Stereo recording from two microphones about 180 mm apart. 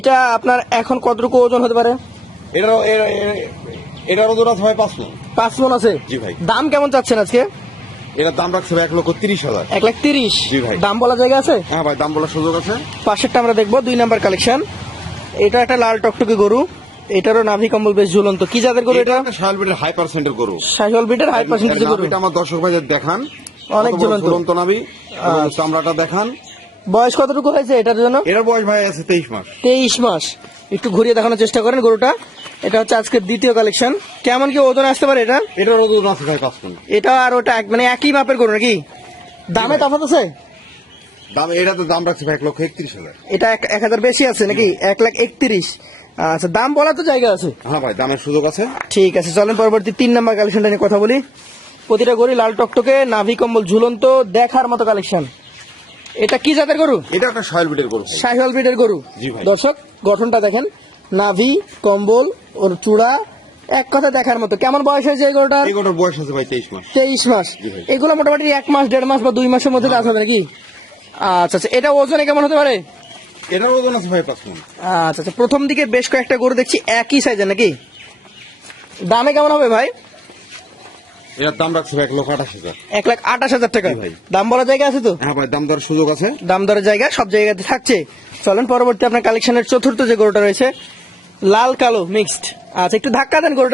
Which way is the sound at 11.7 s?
40° left (ahead or behind).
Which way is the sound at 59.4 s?
30° right (ahead or behind).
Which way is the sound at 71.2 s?
Centre (ahead or behind).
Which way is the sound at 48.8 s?
Centre (ahead or behind).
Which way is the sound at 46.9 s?
20° left (ahead or behind).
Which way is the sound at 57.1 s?
20° left (ahead or behind).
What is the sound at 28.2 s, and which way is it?
A man's voice, 45° right (ahead or behind).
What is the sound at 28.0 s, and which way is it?
Speech, 30° right (ahead or behind).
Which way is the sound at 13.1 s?
10° right (ahead or behind).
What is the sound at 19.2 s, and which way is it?
Speech, 35° right (ahead or behind).